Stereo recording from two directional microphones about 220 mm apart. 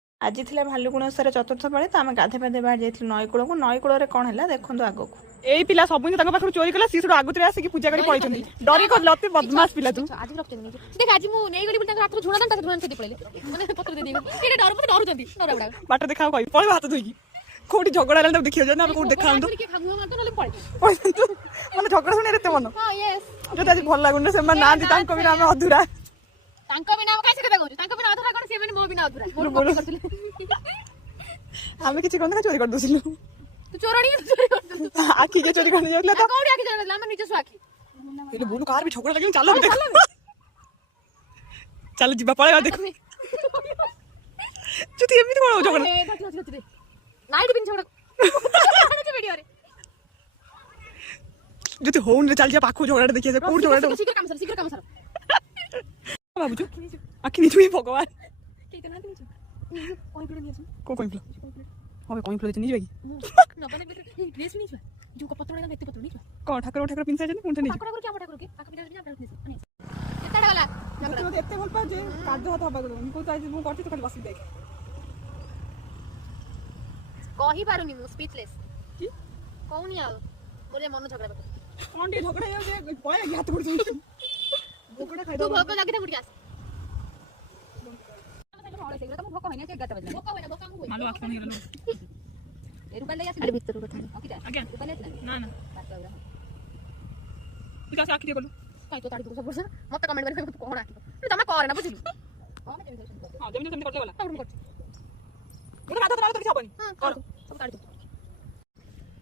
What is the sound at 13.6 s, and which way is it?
Speech, 30° left (ahead or behind).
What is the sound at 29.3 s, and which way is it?
Speech, 20° left (ahead or behind).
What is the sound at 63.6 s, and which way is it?
Speech, 50° left (ahead or behind).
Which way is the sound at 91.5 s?
10° left (ahead or behind).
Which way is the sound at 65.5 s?
55° left (ahead or behind).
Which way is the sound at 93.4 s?
10° left (ahead or behind).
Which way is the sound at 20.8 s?
15° left (ahead or behind).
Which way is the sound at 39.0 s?
25° right (ahead or behind).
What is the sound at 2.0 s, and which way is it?
Speech, 60° right (ahead or behind).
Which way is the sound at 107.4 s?
30° left (ahead or behind).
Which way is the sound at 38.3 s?
20° left (ahead or behind).